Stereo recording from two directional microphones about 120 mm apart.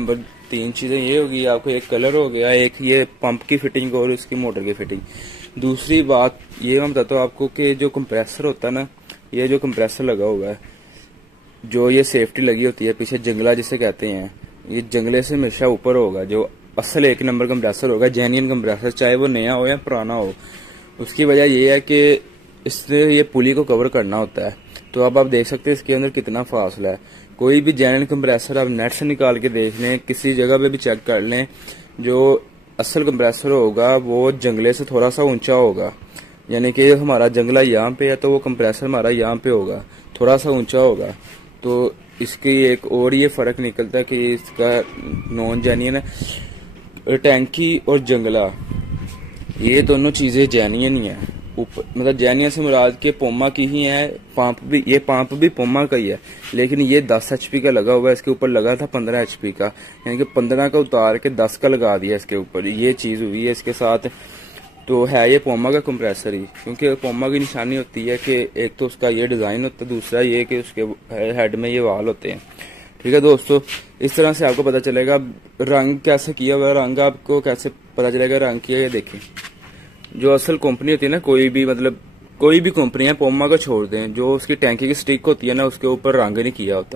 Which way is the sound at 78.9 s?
20° right (ahead or behind).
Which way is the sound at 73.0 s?
30° right (ahead or behind).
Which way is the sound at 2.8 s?
25° right (ahead or behind).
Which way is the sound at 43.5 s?
25° right (ahead or behind).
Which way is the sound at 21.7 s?
35° right (ahead or behind).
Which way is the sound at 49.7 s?
30° right (ahead or behind).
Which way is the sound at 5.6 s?
40° right (ahead or behind).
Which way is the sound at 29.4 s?
25° right (ahead or behind).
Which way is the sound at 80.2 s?
20° right (ahead or behind).